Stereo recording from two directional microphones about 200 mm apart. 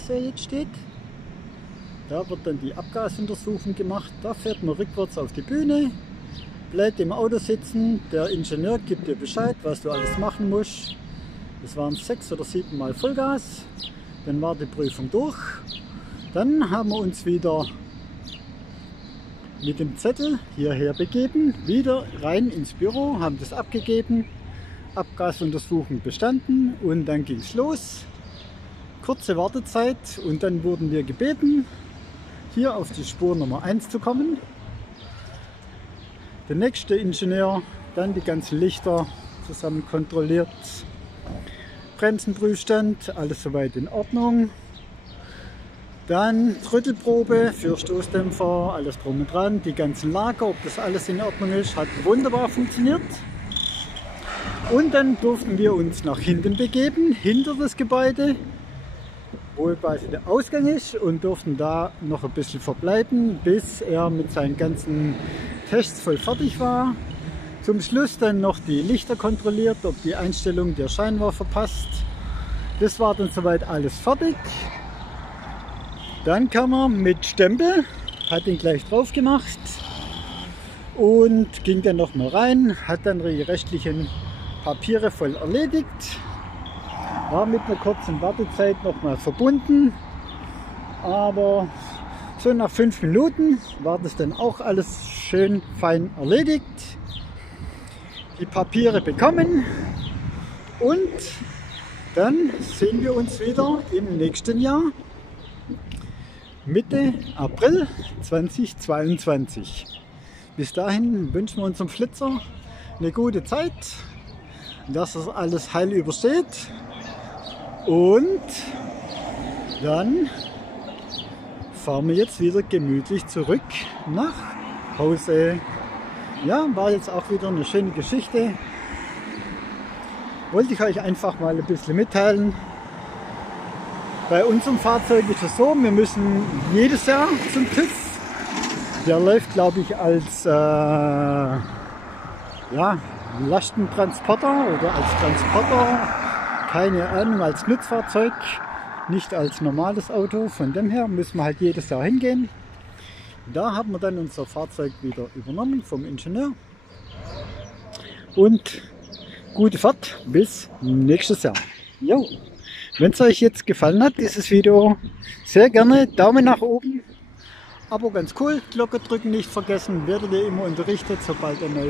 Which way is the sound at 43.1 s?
5° right (ahead or behind).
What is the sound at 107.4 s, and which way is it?
Speech, centre (ahead or behind).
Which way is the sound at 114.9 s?
Centre (ahead or behind).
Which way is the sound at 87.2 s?
10° right (ahead or behind).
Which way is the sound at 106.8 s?
Centre (ahead or behind).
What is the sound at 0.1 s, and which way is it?
Speech, 5° right (ahead or behind).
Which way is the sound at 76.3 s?
5° right (ahead or behind).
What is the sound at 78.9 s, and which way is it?
Speech, 25° right (ahead or behind).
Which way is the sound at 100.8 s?
Centre (ahead or behind).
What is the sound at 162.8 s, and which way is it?
Speech, centre (ahead or behind).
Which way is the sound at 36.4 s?
5° right (ahead or behind).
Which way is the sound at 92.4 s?
10° left (ahead or behind).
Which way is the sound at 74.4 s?
15° right (ahead or behind).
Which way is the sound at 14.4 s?
Centre (ahead or behind).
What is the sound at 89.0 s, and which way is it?
Speech, 5° left (ahead or behind).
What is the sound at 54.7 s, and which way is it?
Speech, 5° right (ahead or behind).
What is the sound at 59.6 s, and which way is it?
Speech, centre (ahead or behind).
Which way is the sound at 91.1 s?
20° right (ahead or behind).